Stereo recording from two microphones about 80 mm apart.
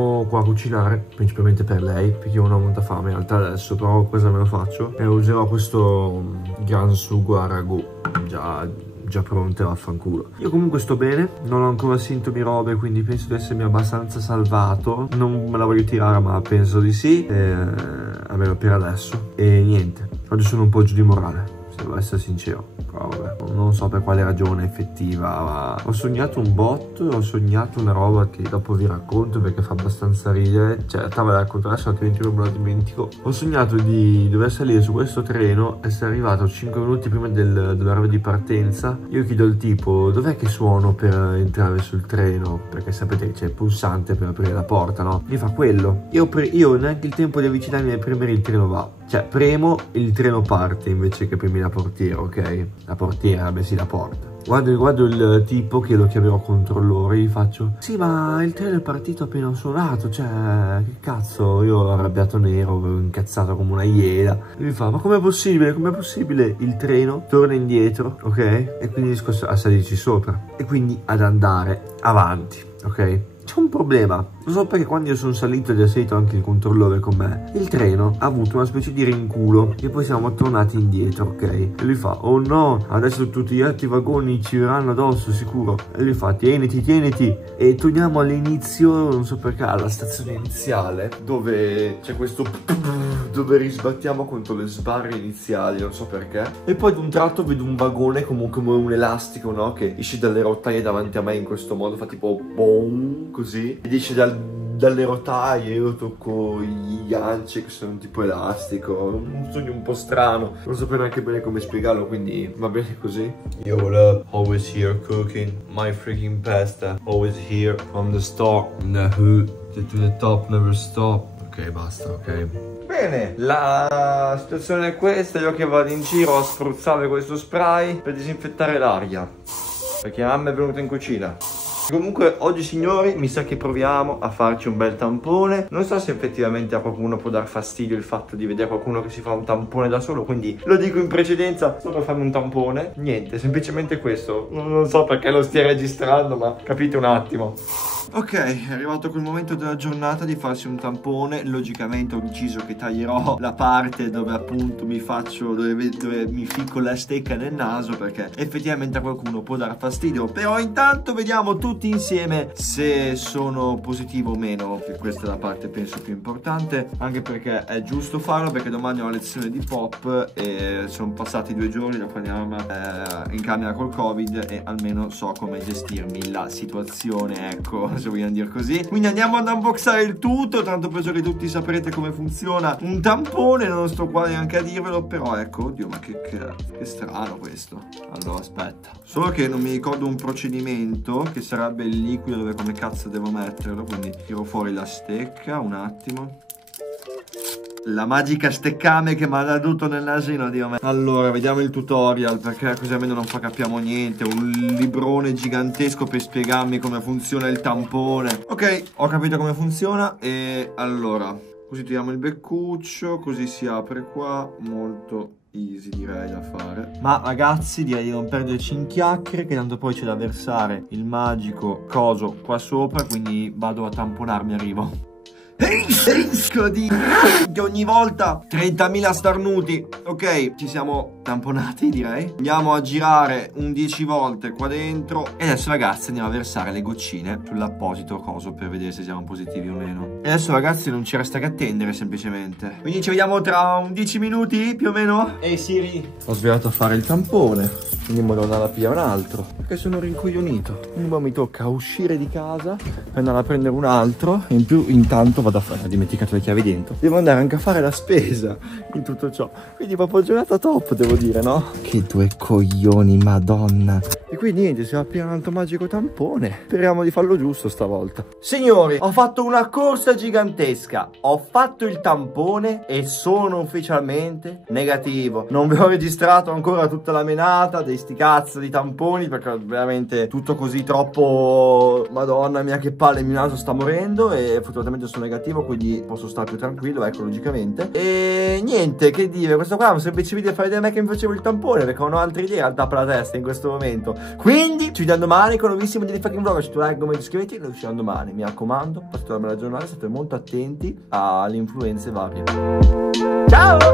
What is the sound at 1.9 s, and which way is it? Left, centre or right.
Speech, centre.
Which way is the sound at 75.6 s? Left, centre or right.
Centre.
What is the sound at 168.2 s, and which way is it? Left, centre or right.
Speech, centre.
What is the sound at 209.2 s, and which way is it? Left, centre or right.
Music, right.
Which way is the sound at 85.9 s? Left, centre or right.
Right.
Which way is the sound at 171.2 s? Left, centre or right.
Centre.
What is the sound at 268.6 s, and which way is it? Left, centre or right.
A man's voice, centre.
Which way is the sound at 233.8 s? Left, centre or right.
Centre.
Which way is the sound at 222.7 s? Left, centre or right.
Centre.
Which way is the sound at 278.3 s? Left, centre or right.
Right.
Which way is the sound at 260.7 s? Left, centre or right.
Centre.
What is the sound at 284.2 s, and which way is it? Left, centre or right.
Speech, right.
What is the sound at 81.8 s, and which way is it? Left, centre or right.
Speech, right.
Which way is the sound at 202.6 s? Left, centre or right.
Right.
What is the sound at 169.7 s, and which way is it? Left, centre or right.
Speech, right.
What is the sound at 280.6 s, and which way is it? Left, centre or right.
Speech, right.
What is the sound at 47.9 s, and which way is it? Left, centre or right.
Speech, right.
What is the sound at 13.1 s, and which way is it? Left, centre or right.
Speech, centre.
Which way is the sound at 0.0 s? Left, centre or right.
Centre.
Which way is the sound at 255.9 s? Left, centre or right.
Centre.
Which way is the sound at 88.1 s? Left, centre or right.
Centre.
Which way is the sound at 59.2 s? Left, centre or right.
Right.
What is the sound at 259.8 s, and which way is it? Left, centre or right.
Speech, right.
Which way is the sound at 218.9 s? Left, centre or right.
Right.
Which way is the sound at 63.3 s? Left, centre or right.
Right.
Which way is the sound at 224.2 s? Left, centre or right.
Centre.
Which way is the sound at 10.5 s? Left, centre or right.
Centre.